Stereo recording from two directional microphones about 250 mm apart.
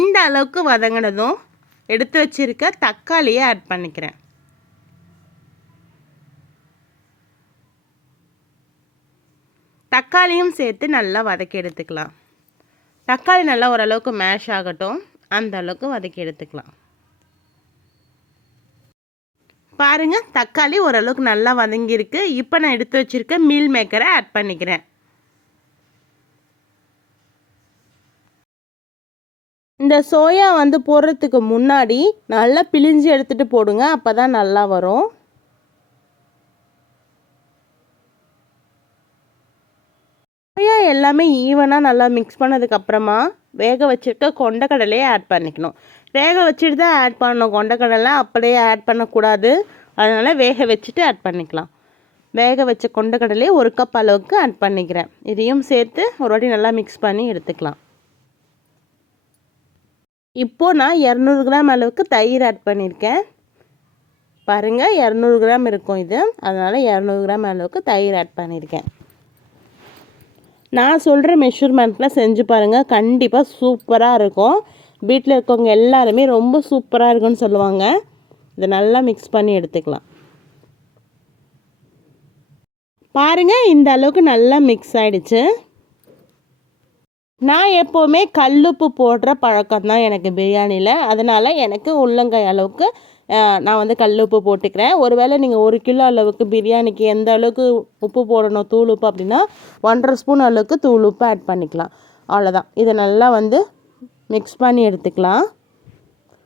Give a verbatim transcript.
இந்த அளவுக்கு வதங்கினதும் எடுத்து வச்சிருக்க தக்காளியை ஆட் பண்ணிக்கிறேன். தக்காளியும் சேர்த்து நல்லா வதக்கி எடுத்துக்கலாம். தக்காளி நல்லா ஓரளவுக்கு மேஷ் ஆகட்டும், அந்த அளவுக்கு வதக்கி எடுத்துக்கலாம். பாருங்கள், தக்காளி ஓரளவுக்கு நல்லா வதங்கியிருக்கு. இப்போ நான் எடுத்து வச்சுருக்க மீல் மேக்கரை ஆட் பண்ணிக்கிறேன். இந்த சோயா வந்து போடுறதுக்கு முன்னாடி நல்லா பிழிஞ்சு எடுத்துகிட்டு போடுங்க, அப்போ தான் நல்லா வரும். சோயா எல்லாமே ஈவனாக நல்லா மிக்ஸ் பண்ணதுக்கப்புறமா வேக வச்சுருக்க கொண்டக்கடலையை ஆட் பண்ணிக்கணும். வேக வச்சுட்டு தான் ஆட் பண்ணணும், கொண்டக்கடலை அப்படியே ஆட் பண்ணக்கூடாது. அதனால் வேக வச்சுட்டு ஆட் பண்ணிக்கலாம். வேக வச்ச கொண்டக்கடலையை ஒரு கப் அளவுக்கு ஆட் பண்ணிக்கிறேன். இதையும் சேர்த்து ஒரு வாட்டி நல்லா மிக்ஸ் பண்ணி எடுத்துக்கலாம். இப்போது நான் இரநூறு கிராம் அளவுக்கு தயிர் ஆட் பண்ணியிருக்கேன். பாருங்கள், இரநூறு கிராம் இருக்கும் இது, அதனால் இரநூறு கிராம் அளவுக்கு தயிர் ஆட் பண்ணியிருக்கேன். நான் சொல்கிற மெஷர்மெண்ட்டில் செஞ்சு பாருங்கள், கண்டிப்பாக சூப்பராக இருக்கும். வீட்டில் இருக்கவங்க எல்லாருமே ரொம்ப சூப்பராக இருக்குன்னு சொல்லுவாங்க. இதை நல்லா மிக்ஸ் பண்ணி எடுத்துக்கலாம். பாருங்கள், இந்த அளவுக்கு நல்லா மிக்ஸ் ஆகிடுச்சு. நான் எப்போவுமே கல்லுப்பு போடுற பழக்கம் தான் எனக்கு பிரியாணியில். அதனால் எனக்கு உள்ளங்கை அளவுக்கு நான் வந்து கல்லுப்பு போட்டுக்கிறேன். ஒருவேளை நீங்கள் ஒரு கிலோ அளவுக்கு பிரியாணிக்கு எந்த அளவுக்கு உப்பு போடணும், தூள் உப்பு அப்படின்னா ஒன்றரை ஸ்பூன் அளவுக்கு தூள் உப்பு ஆட் பண்ணிக்கலாம். அவ்வளோதான். இதை நல்லா வந்து மிக்ஸ் பண்ணி எடுத்துக்கலாம்.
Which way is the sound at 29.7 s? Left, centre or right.
Centre.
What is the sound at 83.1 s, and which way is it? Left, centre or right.
A woman's voice, left.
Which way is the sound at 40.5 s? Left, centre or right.
Centre.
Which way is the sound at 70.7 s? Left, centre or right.
Left.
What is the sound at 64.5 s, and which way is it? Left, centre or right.
Speech, centre.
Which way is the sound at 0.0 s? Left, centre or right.
Centre.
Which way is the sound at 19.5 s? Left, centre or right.
Centre.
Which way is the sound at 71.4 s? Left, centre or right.
Centre.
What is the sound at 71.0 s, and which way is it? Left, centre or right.
Speech, left.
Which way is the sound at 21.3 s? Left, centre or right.
Centre.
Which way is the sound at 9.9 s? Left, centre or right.
Centre.